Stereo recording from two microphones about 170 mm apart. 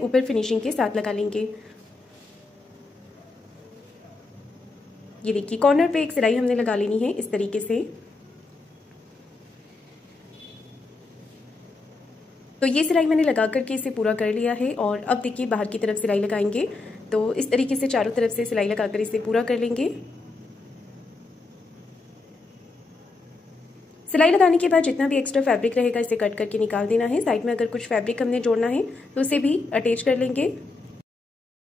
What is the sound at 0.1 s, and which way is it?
A woman's voice, 5° left (ahead or behind).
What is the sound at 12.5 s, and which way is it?
A woman's voice, 5° left (ahead or behind).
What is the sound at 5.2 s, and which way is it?
A woman's voice, 5° left (ahead or behind).